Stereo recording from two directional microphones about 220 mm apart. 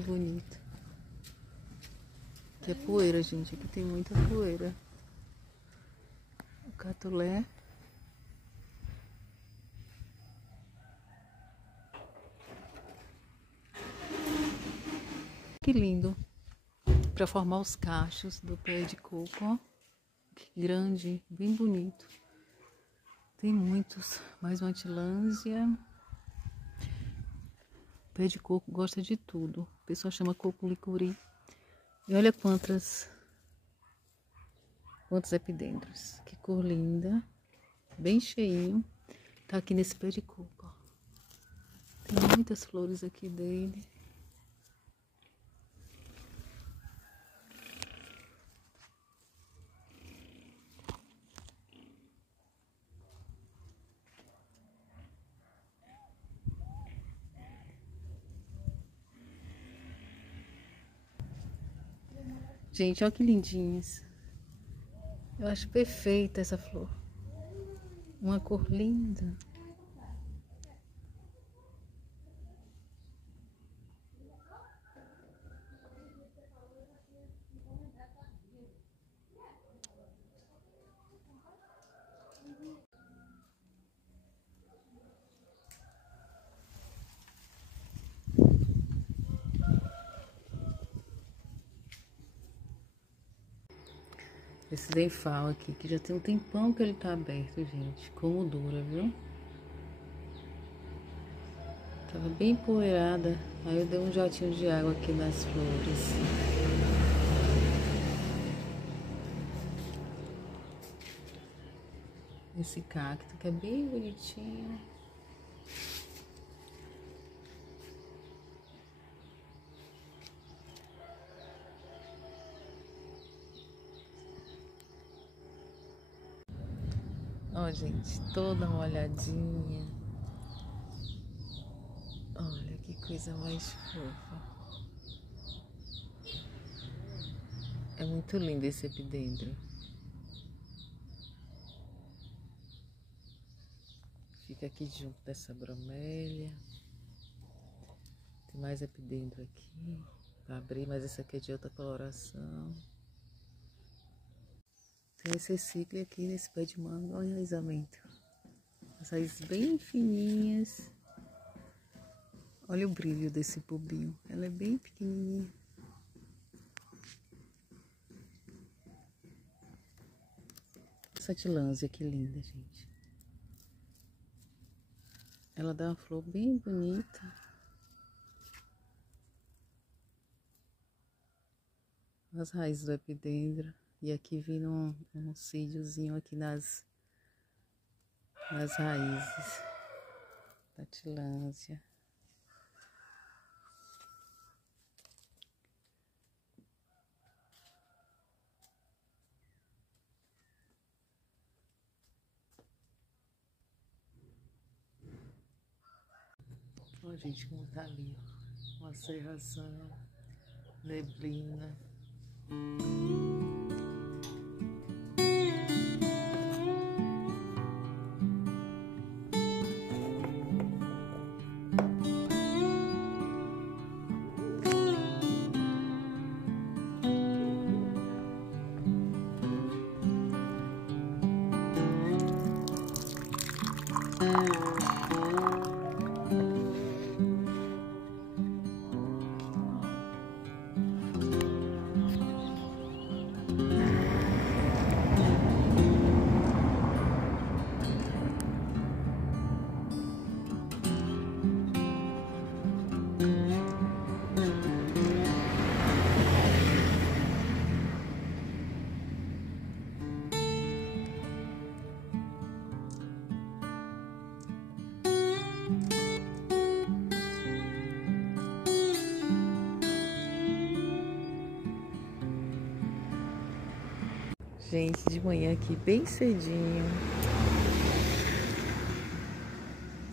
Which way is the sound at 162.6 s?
5° right (ahead or behind).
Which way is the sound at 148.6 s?
5° right (ahead or behind).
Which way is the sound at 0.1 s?
20° right (ahead or behind).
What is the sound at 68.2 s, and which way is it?
A woman's voice, centre (ahead or behind).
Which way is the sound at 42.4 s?
Centre (ahead or behind).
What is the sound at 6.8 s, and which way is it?
Speech, 15° right (ahead or behind).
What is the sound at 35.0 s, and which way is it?
Speech, centre (ahead or behind).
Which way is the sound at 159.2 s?
45° right (ahead or behind).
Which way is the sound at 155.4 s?
15° right (ahead or behind).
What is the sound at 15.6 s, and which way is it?
Speech, 5° right (ahead or behind).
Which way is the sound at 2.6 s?
15° right (ahead or behind).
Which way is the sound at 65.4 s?
Centre (ahead or behind).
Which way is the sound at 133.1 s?
Centre (ahead or behind).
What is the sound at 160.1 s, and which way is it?
Speech, 5° right (ahead or behind).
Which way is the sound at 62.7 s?
5° right (ahead or behind).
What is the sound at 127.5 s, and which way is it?
Speech, 5° right (ahead or behind).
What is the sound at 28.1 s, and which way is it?
Speech, 10° right (ahead or behind).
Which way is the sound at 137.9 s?
Centre (ahead or behind).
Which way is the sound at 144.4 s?
Centre (ahead or behind).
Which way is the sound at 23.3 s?
10° right (ahead or behind).